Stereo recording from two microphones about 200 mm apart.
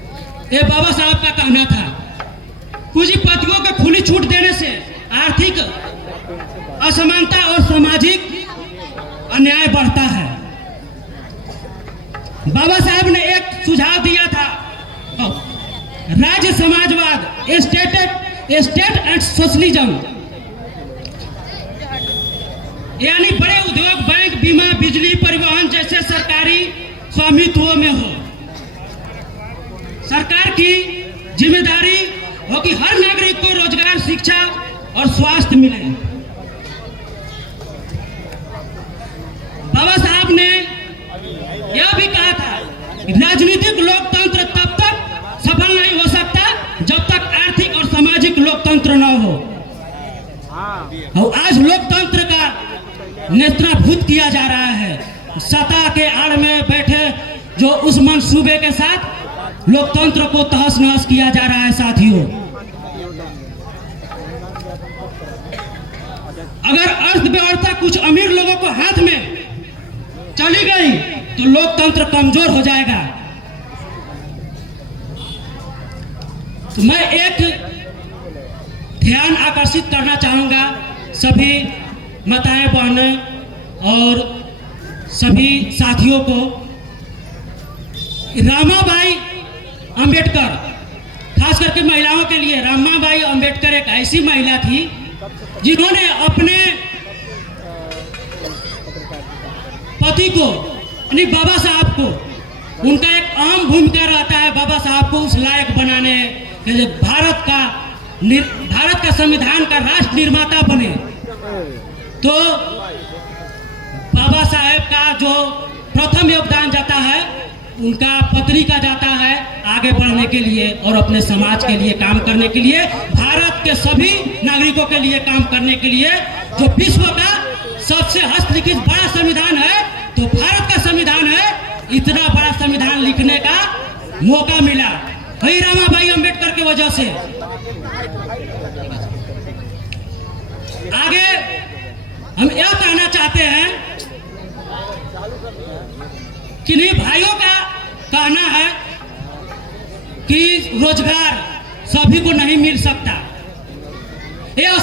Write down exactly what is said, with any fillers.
ये बाबा साहब का कहना था पूंजीपतियों को खुली छूट देने से आर्थिक असमानता और सामाजिक अन्याय बढ़ता है। बाबा साहब ने एक सुझाव दिया था, राज्य समाजवाद, स्टेट स्टेट एंड सोशलिज्म, यानी बड़े उद्योग, बैंक, बीमा, बिजली, परिवहन जैसे सरकारी स्वामित्व में हो। सरकार की जिम्मेदारी हो कि हर नागरिक को रोजगार, शिक्षा और स्वास्थ्य मिले। बाबा साहब ने यह भी कहा था राजनीतिक लोकतंत्र तब तक सफल नहीं हो सकता जब तक आर्थिक और सामाजिक लोकतंत्र न हो। और आज लोकतंत्र का नेतृत्व किया जा रहा है सत्ता के आड़ में बैठे जो उस मंसूबे के साथ लोकतंत्र को तहस नहस किया जा रहा है। साथियों, अगर अर्थव्यवस्था कुछ अमीर लोगों को हाथ में चली गई तो लोकतंत्र कमजोर हो जाएगा। तो मैं एक ध्यान आकर्षित करना चाहूंगा सभी माताएं, बहनें और सभी साथियों को। रामाबाई अंबेडकर, खास करके महिलाओं के लिए रामाबाई अंबेडकर एक ऐसी महिला थी जिन्होंने अपने पति को, यानी बाबा साहब को, उनका एक अहम भूमिका रहता है बाबा साहब को उस लायक बनाने के लिए भारत का भारत का संविधान का राष्ट्र निर्माता बने। तो बाबा साहब का जो प्रथम योगदान जाता है उनका पत्नी का जाता है आगे बढ़ने के लिए और अपने समाज के लिए काम करने के लिए, भारत के सभी नागरिकों के लिए काम करने के लिए। जो विश्व का सबसे हस्तलिखित बड़ा संविधान है तो भारत का संविधान है। इतना बड़ा संविधान लिखने का मौका मिला वही रामाबाई अंबेडकर की वजह से। आगे हम यह कहना चाहते हैं कि नहीं, भाइयों का कहना है कि रोजगार सभी को नहीं मिल सकता।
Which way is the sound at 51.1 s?
50° right (ahead or behind).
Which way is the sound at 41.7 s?
50° right (ahead or behind).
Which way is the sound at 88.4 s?
50° right (ahead or behind).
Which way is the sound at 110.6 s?
50° right (ahead or behind).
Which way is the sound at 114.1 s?
50° right (ahead or behind).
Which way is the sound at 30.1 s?
50° right (ahead or behind).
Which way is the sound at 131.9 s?
50° right (ahead or behind).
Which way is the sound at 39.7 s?
50° right (ahead or behind).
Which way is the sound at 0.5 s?
50° right (ahead or behind).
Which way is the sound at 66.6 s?
50° right (ahead or behind).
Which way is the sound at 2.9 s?
50° right (ahead or behind).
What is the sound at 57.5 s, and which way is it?
A man's voice, 50° right (ahead or behind).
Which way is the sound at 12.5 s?
50° right (ahead or behind).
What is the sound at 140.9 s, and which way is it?
A man's voice, 50° right (ahead or behind).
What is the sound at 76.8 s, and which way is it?
A man's voice, 50° right (ahead or behind).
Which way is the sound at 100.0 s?
50° right (ahead or behind).